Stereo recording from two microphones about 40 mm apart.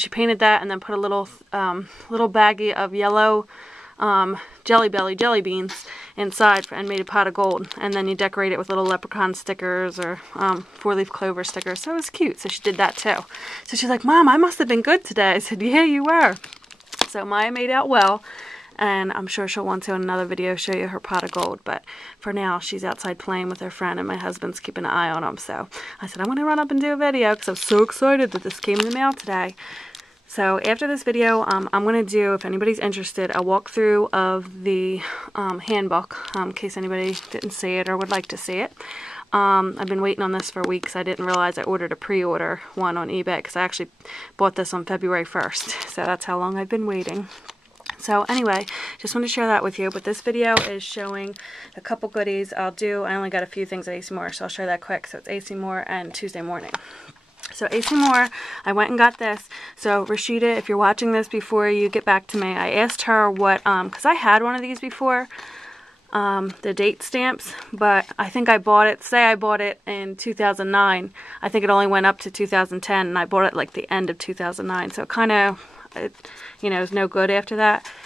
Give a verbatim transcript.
She painted that and then put a little um, little baggie of yellow um, Jelly Belly jelly beans inside and made a pot of gold. And then you decorate it with little leprechaun stickers or um, four-leaf clover stickers. So it was cute. So she did that too. So she's like, Mom, I must have been good today. I said, yeah, you were. So Maya made out well. And I'm sure she'll want to in another video show you her pot of gold. But for now, she's outside playing with her friend, and my husband's keeping an eye on them. So I said, I'm going to run up and do a video because I'm so excited that this came in the mail today. So after this video, um, I'm going to do, if anybody's interested, a walkthrough of the um, handbook, um, in case anybody didn't see it or would like to see it. Um, I've been waiting on this for weeks. I didn't realize I ordered a pre-order one on eBay because I actually bought this on February first. So that's how long I've been waiting. So anyway, just want to share that with you. But this video is showing a couple goodies I'll do. I only got a few things at A C Moore, so I'll show that quick. So it's A C Moore and Tuesday morning. So A C Moore, I went and got this. So Rashida, if you're watching this before you get back to me, I asked her what, um, because I had one of these before, um, the date stamps, but I think I bought it, say I bought it in two thousand nine. I think it only went up to two thousand ten, and I bought it like the end of two thousand nine. So it kind of, it, you know, is no good after that.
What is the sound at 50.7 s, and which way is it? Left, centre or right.
Speech, centre.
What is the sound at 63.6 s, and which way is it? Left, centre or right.
Speech, centre.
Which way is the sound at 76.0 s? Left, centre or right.
Centre.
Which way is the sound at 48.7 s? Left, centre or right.
Centre.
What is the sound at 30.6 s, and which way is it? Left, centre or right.
Speech, centre.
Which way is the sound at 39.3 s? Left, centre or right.
Centre.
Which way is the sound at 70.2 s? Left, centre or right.
Right.